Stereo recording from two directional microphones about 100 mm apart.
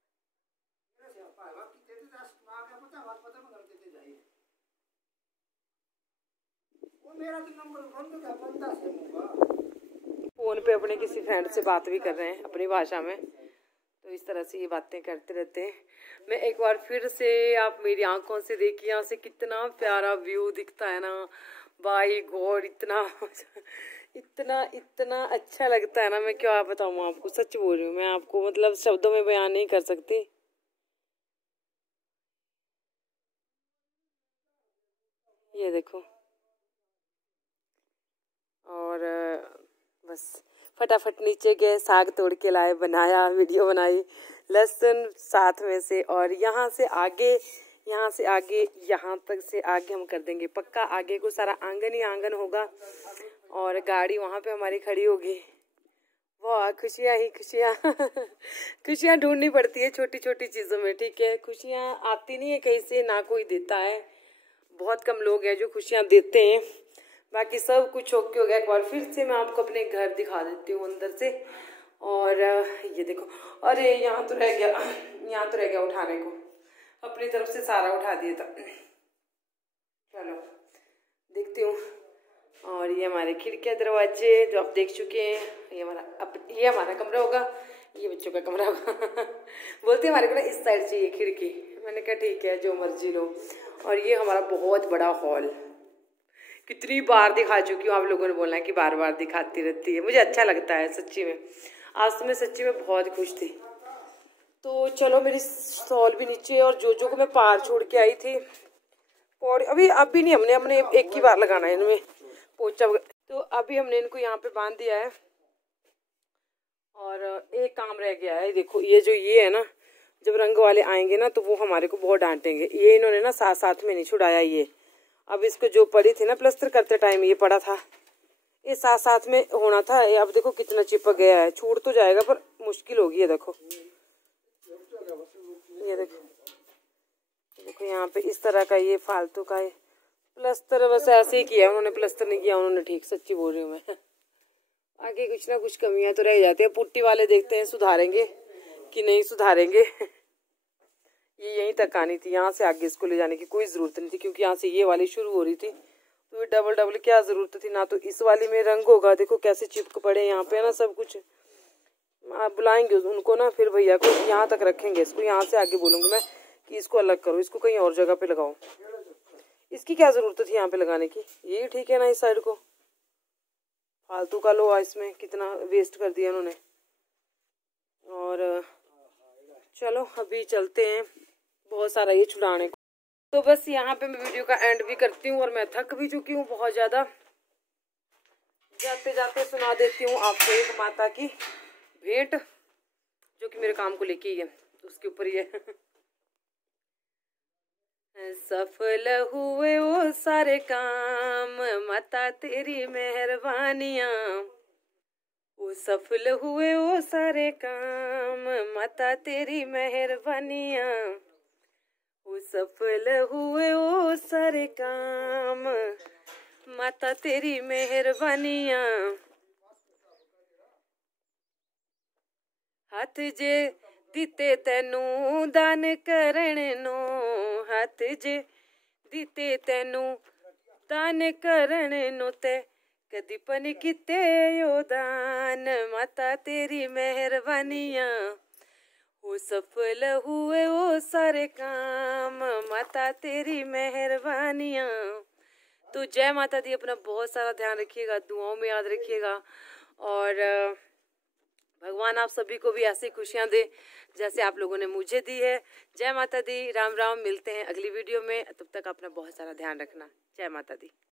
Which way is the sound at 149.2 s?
40° left (ahead or behind).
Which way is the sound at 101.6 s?
25° left (ahead or behind).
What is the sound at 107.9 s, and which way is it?
A man's voice, 20° left (ahead or behind).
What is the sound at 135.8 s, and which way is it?
Speech, 35° left (ahead or behind).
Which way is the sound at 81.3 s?
30° left (ahead or behind).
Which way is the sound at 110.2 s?
45° left (ahead or behind).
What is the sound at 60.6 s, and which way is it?
Speech, 30° left (ahead or behind).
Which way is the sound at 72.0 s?
45° left (ahead or behind).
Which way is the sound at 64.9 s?
15° left (ahead or behind).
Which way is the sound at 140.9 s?
55° left (ahead or behind).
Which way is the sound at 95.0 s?
25° left (ahead or behind).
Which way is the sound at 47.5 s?
30° left (ahead or behind).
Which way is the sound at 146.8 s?
80° left.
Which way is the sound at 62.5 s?
55° left (ahead or behind).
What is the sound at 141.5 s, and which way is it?
Speech, 20° left (ahead or behind).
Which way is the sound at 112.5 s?
15° left (ahead or behind).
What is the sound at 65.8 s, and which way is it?
A man's voice, 75° left (ahead or behind).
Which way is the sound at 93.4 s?
30° left (ahead or behind).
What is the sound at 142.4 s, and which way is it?
Speech, 40° left (ahead or behind).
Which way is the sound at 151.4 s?
15° left (ahead or behind).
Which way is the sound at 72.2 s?
25° left (ahead or behind).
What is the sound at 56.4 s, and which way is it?
Speech, 25° left (ahead or behind).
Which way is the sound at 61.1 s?
55° left (ahead or behind).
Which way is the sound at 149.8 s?
20° left (ahead or behind).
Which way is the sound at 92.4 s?
35° left (ahead or behind).